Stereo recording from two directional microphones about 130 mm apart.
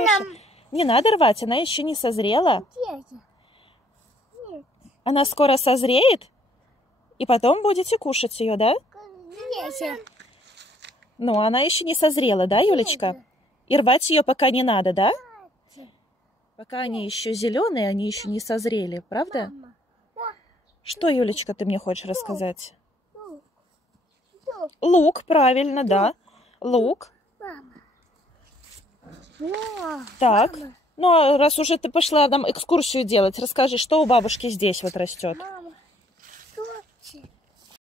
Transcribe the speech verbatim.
Не надо рвать, она еще не созрела. Она скоро созреет, и потом будете кушать ее, да? Ну, она еще не созрела, да, Юлечка? И рвать ее пока не надо, да? Пока они еще зеленые, они еще не созрели, правда? Что, Юлечка, ты мне хочешь рассказать? Лук, правильно, да. Лук. Так. Ну, а раз уже ты пошла нам экскурсию делать, расскажи, что у бабушки здесь вот растет?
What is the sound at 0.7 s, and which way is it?
Speech, 50° left (ahead or behind).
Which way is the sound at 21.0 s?
45° left (ahead or behind).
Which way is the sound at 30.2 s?
55° left (ahead or behind).